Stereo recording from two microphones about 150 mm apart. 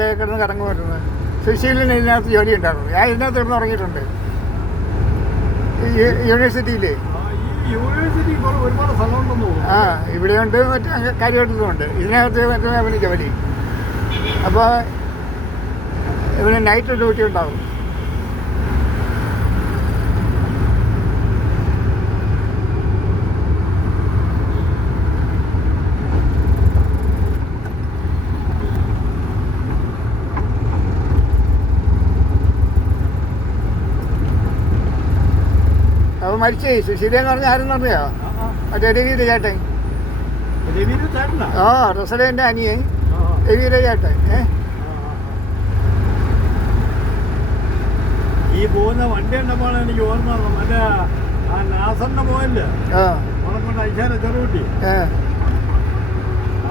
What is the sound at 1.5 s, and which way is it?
Speech, 25° left (ahead or behind).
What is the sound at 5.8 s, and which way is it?
Speech, 20° left (ahead or behind).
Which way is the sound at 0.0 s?
25° left (ahead or behind).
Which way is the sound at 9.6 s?
20° left (ahead or behind).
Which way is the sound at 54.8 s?
30° left (ahead or behind).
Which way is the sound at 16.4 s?
30° left (ahead or behind).